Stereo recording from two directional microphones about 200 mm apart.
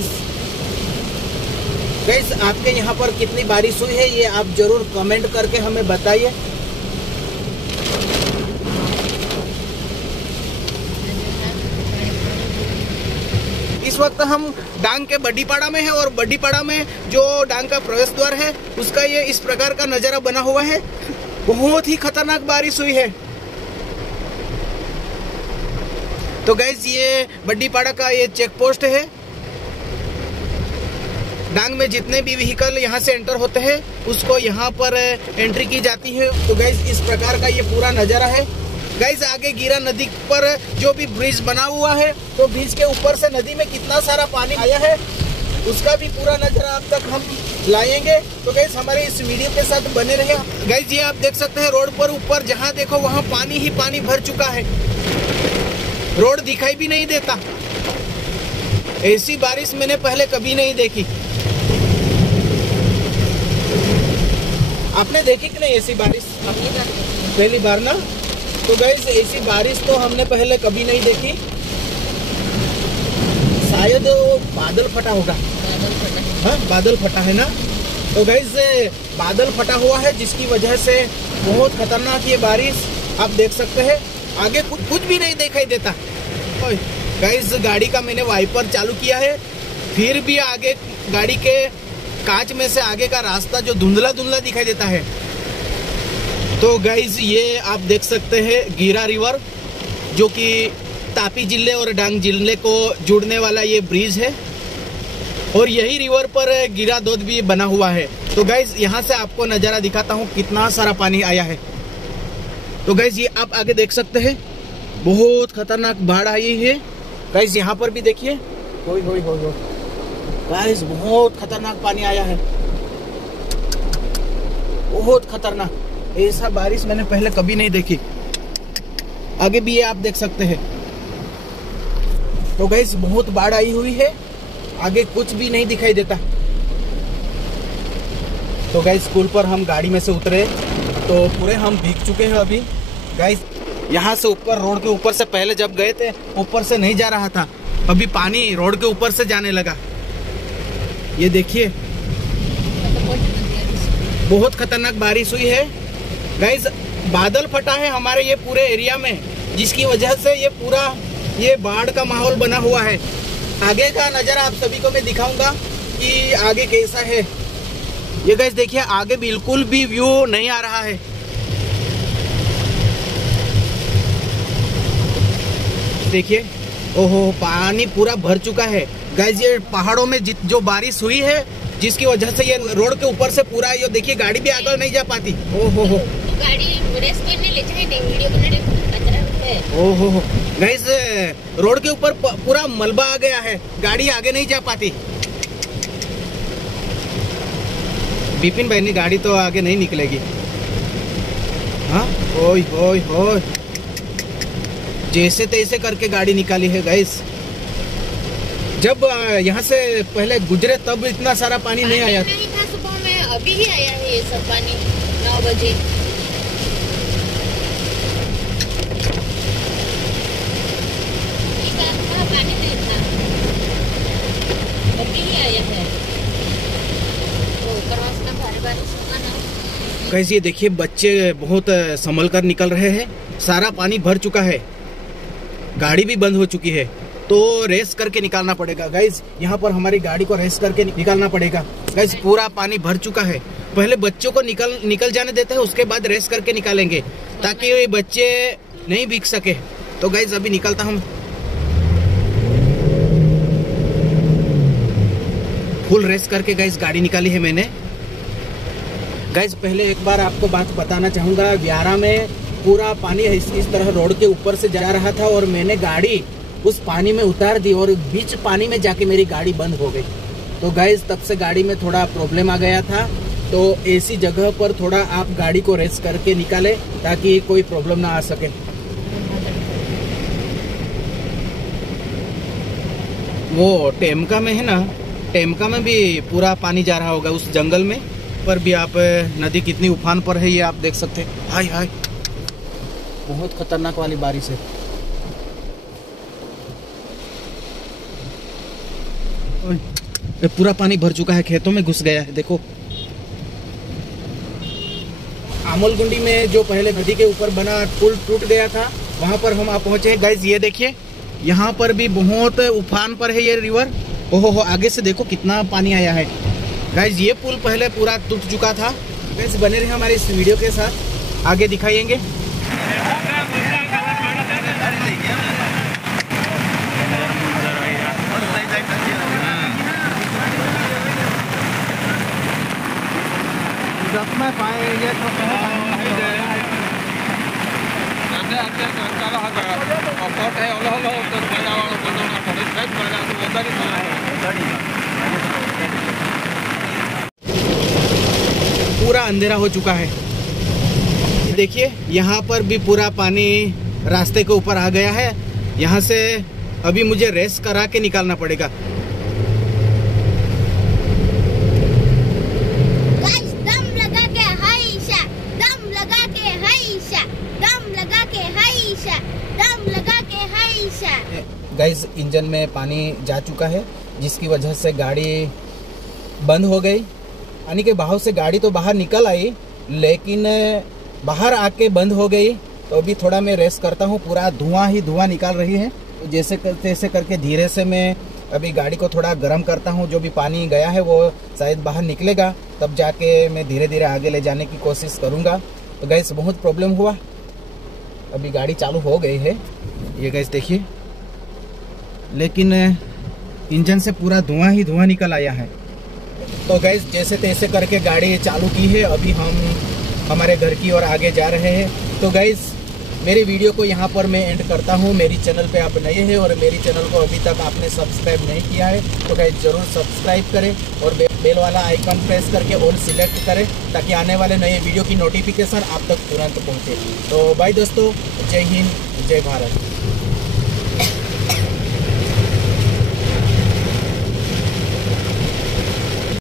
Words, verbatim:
Guys आपके यहाँ पर कितनी बारिश हुई है ये आप जरूर कमेंट करके हमें बताइए। इस वक्त हम डांग के बडीपाड़ा में है और बडीपाड़ा में जो डांग का प्रवेश द्वार है उसका ये इस प्रकार का नजारा बना हुआ है। बहुत ही खतरनाक बारिश हुई है। तो गाइस ये बडीपाड़ा का ये चेक पोस्ट है। डांग में जितने भी व्हीकल यहाँ से एंटर होते हैं उसको यहाँ पर एंट्री की जाती है। तो गाइस इस प्रकार का ये पूरा नजारा है। गाइस आगे गिरा नदी पर जो भी ब्रिज बना हुआ है तो ब्रिज के ऊपर से नदी में कितना सारा पानी आया है उसका भी पूरा नजारा आप तक हम लाएंगे। तो गाइस हमारे इस वीडियो के साथ बने रहे। गाइस ये आप देख सकते हैं रोड पर ऊपर जहाँ देखो वहाँ पानी ही पानी भर चुका है। रोड दिखाई भी नहीं देता। ऐसी बारिश मैंने पहले कभी नहीं देखी। आपने देखी कि नहीं ऐसी बारिश? पहली बार ना। तो गाइस ऐसी बारिश तो हमने पहले कभी नहीं देखी। शायद वो बादल फटा होगा। बादल फटा हाँ बादल फटा है ना। तो गाइस बादल फटा हुआ है जिसकी वजह से बहुत खतरनाक ये बारिश आप देख सकते हैं। आगे कुछ कुछ भी नहीं दिखाई देता। गाइस गाड़ी का मैंने वाइपर चालू किया है फिर भी आगे गाड़ी के कांच में से आगे का रास्ता जो धुंधला धुंधला दिखाई देता है। तो गाइस ये आप देख सकते हैं गिरा रिवर जो कि तापी जिले और डांग जिले को जोड़ने वाला ये ब्रिज है और यही रिवर पर गिरा दोद भी बना हुआ है। तो गाइस यहाँ से आपको नज़ारा दिखाता हूँ कितना सारा पानी आया है। तो गाइस ये आप आगे देख सकते हैं बहुत खतरनाक बाढ़ आई है। गाइस यहाँ पर भी देखिए होई होई होई होई गाइस बहुत खतरनाक पानी आया है। बहुत खतरनाक। ऐसा बारिश मैंने पहले कभी नहीं देखी। आगे भी ये आप देख सकते हैं। तो गाइस बहुत बाढ़ आई हुई है। आगे कुछ भी नहीं दिखाई देता। तो गाइस स्कूल पर हम गाड़ी में से उतरे तो पूरे हम भीग चुके हैं अभी। गाइस यहाँ से ऊपर रोड के ऊपर से पहले जब गए थे ऊपर से नहीं जा रहा था। अभी पानी रोड के ऊपर से जाने लगा। ये देखिए बहुत खतरनाक बारिश हुई है। गाइस बादल फटा है हमारे ये पूरे एरिया में जिसकी वजह से ये पूरा ये बाढ़ का माहौल बना हुआ है। आगे का नज़ारा आप सभी को मैं दिखाऊंगा कि आगे कैसा है। ये गाइस देखिए आगे बिल्कुल भी व्यू नहीं आ रहा है। देखिए ओहो पानी पूरा भर चुका है। गाइस ये पहाड़ों में जो बारिश हुई है जिसकी वजह से ये रोड के ऊपर से पूरा ये देखिए गाड़ी भी आगे नहीं जा पाती। ओहो हो गाड़ी रेस करने ले जाए नहीं वीडियो बनाने खतरा है। ओहो हो गाइस रोड के ऊपर पूरा मलबा आ गया है। गाड़ी आगे नहीं जा पाती। बिपिन भाई ने गाड़ी तो आगे नहीं निकलेगी। हाँ ओय ओय ओय जैसे तैसे करके गाड़ी निकाली है। गाइस जब यहाँ से पहले गुजरे तब इतना सारा पानी नहीं आया नहीं था सुबह में। अभी ही आया है ये सब पानी नौ बजे। पानी नहीं था अभी ही आया है। तो ऊपर भारी बारिश होगा ना। गाइस ये देखिए बच्चे बहुत संभल कर निकल रहे हैं। सारा पानी भर चुका है। गाड़ी भी बंद हो चुकी है, तो रेस करके निकालना पड़ेगा गाइज। यहाँ पर हमारी गाड़ी को रेस करके निकालना पड़ेगा गाइज। पूरा पानी भर चुका है। पहले बच्चों को निकल निकल जाने देते हैं, उसके बाद रेस करके निकालेंगे ताकि बच्चे नहीं भीग सके। तो गाइज अभी निकलता हूँ। फुल रेस करके गाइज गाड़ी निकाली है मैंने। गाइज पहले एक बार आपको बात बताना चाहूँगा, ग्यारह में पूरा पानी इस, इस तरह रोड के ऊपर से जा रहा था और मैंने गाड़ी उस पानी में उतार दी और बीच पानी में जाके मेरी गाड़ी बंद हो गई। तो गाइज तब से गाड़ी में थोड़ा प्रॉब्लम आ गया था। तो ऐसी जगह पर थोड़ा आप गाड़ी को रेस करके निकालें ताकि कोई प्रॉब्लम ना आ सके। वो टेमका में है ना, टेमका में भी पूरा पानी जा रहा होगा उस जंगल में, पर भी आप नदी कितनी उफान पर है ये आप देख सकते हैं। हाय हाय, बहुत खतरनाक वाली बारिश है। पूरा पानी भर चुका है, खेतों में घुस गया है। देखो आमलगुंडी में जो पहले नदी के ऊपर बना पुल टूट गया था, वहां पर हम आप पहुंचे हैं गाइज। ये देखिए यहाँ पर भी बहुत उफान पर है ये रिवर। ओहो हो, आगे से देखो कितना पानी आया है गाइज। ये पुल पहले पूरा टूट चुका था। गाइज बने रहे हमारे इस वीडियो के साथ, आगे दिखाएंगे। जब मैं पाएंगे तो पूरा अंधेरा हो चुका है। देखिए यहाँ पर भी पूरा पानी रास्ते के ऊपर आ गया है। यहाँ से अभी मुझे रेस करा के निकालना पड़ेगा। गाइज इंजन में पानी जा चुका है, जिसकी वजह से गाड़ी बंद हो गई। पानी के बहाव से गाड़ी तो बाहर निकल आई, लेकिन बाहर आके बंद हो गई। तो अभी थोड़ा मैं रेस करता हूँ। पूरा धुआं ही धुआं निकाल रही है। तो जैसे तैसे करके धीरे से मैं अभी गाड़ी को थोड़ा गर्म करता हूँ। जो भी पानी गया है वो शायद बाहर निकलेगा, तब जाके मैं धीरे धीरे आगे ले जाने की कोशिश करूँगा। तो गाइज बहुत प्रॉब्लम हुआ। अभी गाड़ी चालू हो गई है, ये गाइज देखिए, लेकिन इंजन से पूरा धुआं ही धुआं निकल आया है। तो गाइज जैसे तैसे करके गाड़ी चालू की है। अभी हम हमारे घर की ओर आगे जा रहे हैं। तो गाइज मेरी वीडियो को यहाँ पर मैं एंड करता हूँ। मेरी चैनल पे आप नए हैं और मेरी चैनल को अभी तक आपने सब्सक्राइब नहीं किया है, तो गाइज ज़रूर सब्सक्राइब करें और बेल वाला आइकन प्रेस करके ऑल सिलेक्ट करें, ताकि आने वाले नए वीडियो की नोटिफिकेशन आप तक तुरंत पहुँचे। तो बाय दोस्तों, जय हिंद, जय भारत।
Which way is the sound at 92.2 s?
5° right (ahead or behind).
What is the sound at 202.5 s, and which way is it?
Speech, 5° right (ahead or behind).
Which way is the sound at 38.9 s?
Centre (ahead or behind).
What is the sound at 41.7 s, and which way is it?
Speech, 25° right (ahead or behind).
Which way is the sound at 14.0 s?
5° right (ahead or behind).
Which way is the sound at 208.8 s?
5° right (ahead or behind).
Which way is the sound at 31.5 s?
5° right (ahead or behind).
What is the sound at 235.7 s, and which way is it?
A man's voice, 5° right (ahead or behind).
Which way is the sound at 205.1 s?
5° right (ahead or behind).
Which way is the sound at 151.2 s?
5° left (ahead or behind).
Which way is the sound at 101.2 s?
Centre (ahead or behind).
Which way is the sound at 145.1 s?
Centre (ahead or behind).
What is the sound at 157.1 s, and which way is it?
Speech, centre (ahead or behind).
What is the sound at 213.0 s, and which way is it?
Speech, 40° right (ahead or behind).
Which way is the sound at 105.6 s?
Centre (ahead or behind).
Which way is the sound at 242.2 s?
10° right (ahead or behind).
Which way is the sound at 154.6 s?
Centre (ahead or behind).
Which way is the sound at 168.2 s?
Centre (ahead or behind).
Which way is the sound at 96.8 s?
Centre (ahead or behind).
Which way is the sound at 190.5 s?
5° right (ahead or behind).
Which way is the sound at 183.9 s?
5° right (ahead or behind).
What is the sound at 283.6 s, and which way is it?
Speech, 5° right (ahead or behind).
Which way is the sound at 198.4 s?
5° right (ahead or behind).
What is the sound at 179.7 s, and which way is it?
A man's voice, 15° right (ahead or behind).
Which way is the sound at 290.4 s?
20° right (ahead or behind).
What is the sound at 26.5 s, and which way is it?
Speech, 10° right (ahead or behind).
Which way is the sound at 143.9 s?
10° right (ahead or behind).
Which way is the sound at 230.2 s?
5° right (ahead or behind).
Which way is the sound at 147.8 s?
10° right (ahead or behind).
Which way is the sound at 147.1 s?
15° left (ahead or behind).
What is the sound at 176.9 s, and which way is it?
A man's voice, centre (ahead or behind).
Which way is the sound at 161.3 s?
5° right (ahead or behind).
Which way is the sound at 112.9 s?
Centre (ahead or behind).